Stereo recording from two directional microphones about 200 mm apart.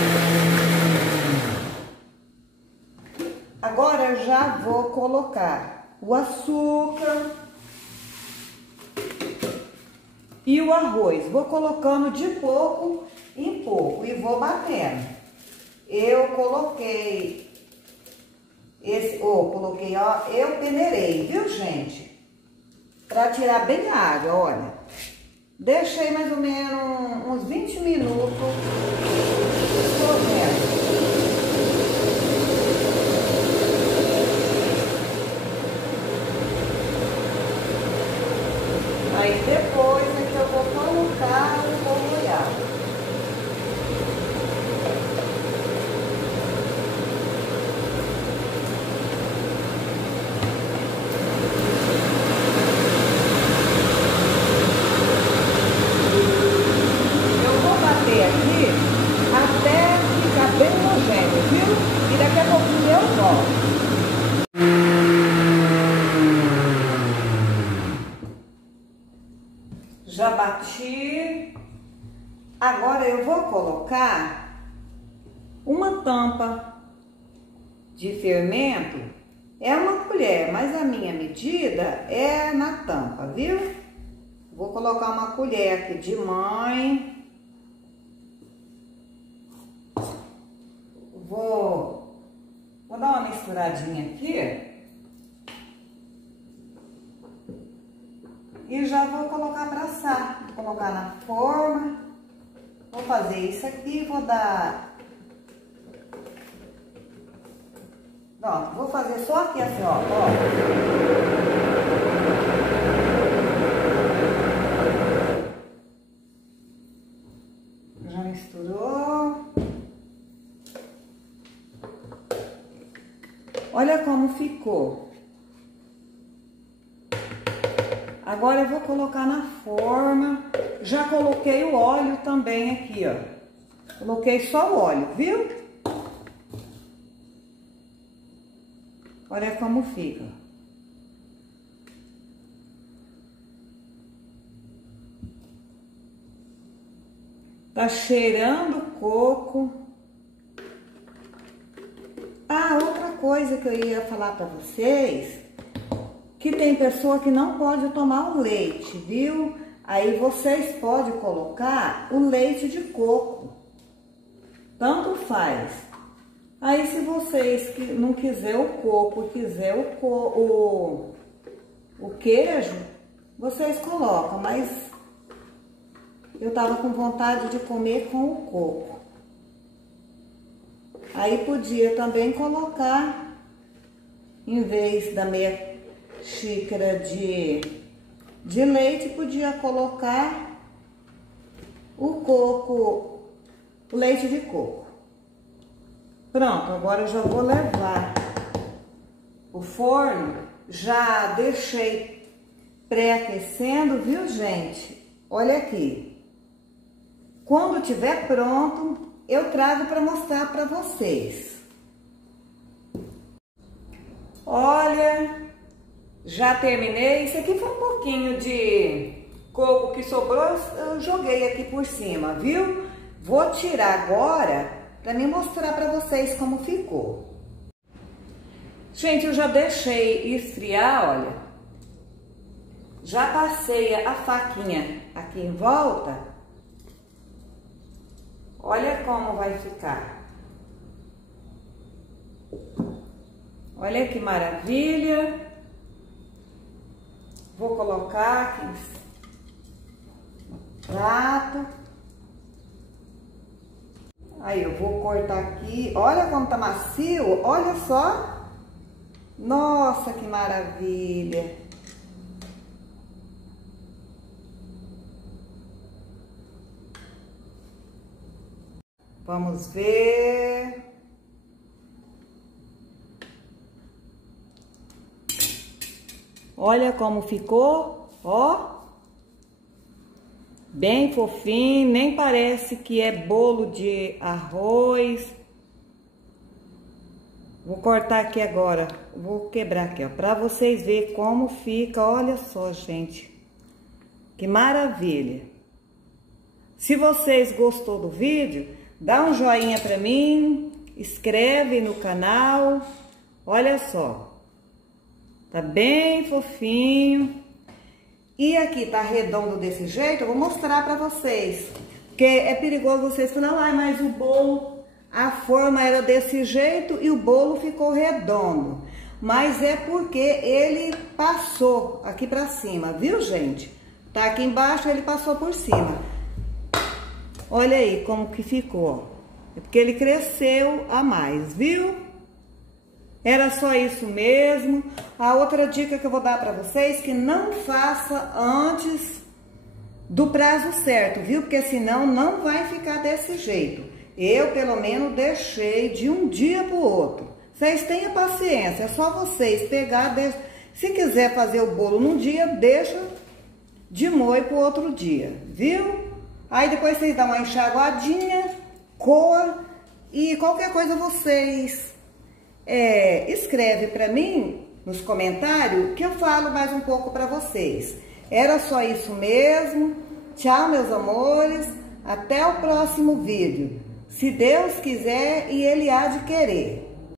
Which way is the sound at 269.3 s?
25° right (ahead or behind).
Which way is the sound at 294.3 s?
40° right (ahead or behind).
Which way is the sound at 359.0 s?
40° right (ahead or behind).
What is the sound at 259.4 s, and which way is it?
A woman's voice, 20° right (ahead or behind).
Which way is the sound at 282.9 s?
35° right (ahead or behind).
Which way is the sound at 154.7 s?
30° right (ahead or behind).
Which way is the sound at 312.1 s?
35° right (ahead or behind).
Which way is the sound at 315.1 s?
45° right (ahead or behind).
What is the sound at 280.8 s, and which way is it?
A man's voice, 30° right (ahead or behind).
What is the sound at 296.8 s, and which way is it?
A woman's voice, 35° right (ahead or behind).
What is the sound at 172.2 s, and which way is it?
A woman's voice, 25° right (ahead or behind).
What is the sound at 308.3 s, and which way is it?
A man's voice, 35° right (ahead or behind).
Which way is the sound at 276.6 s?
30° right (ahead or behind).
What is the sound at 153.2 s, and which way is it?
Speech, 25° right (ahead or behind).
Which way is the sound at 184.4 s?
25° right (ahead or behind).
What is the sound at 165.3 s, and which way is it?
A woman's voice, 25° right (ahead or behind).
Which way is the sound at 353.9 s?
40° right (ahead or behind).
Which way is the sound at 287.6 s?
30° right (ahead or behind).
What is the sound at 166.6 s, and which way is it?
A woman's voice, 25° right (ahead or behind).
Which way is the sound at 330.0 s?
40° right (ahead or behind).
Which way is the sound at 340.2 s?
40° right (ahead or behind).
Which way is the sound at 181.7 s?
25° right (ahead or behind).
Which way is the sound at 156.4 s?
25° right (ahead or behind).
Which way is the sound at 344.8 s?
35° right (ahead or behind).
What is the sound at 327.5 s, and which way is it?
A man's voice, 35° right (ahead or behind).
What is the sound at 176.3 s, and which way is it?
A woman's voice, 25° right (ahead or behind).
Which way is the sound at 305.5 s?
45° right (ahead or behind).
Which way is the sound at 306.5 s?
40° right (ahead or behind).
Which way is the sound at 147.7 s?
30° right (ahead or behind).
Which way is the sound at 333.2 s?
40° right (ahead or behind).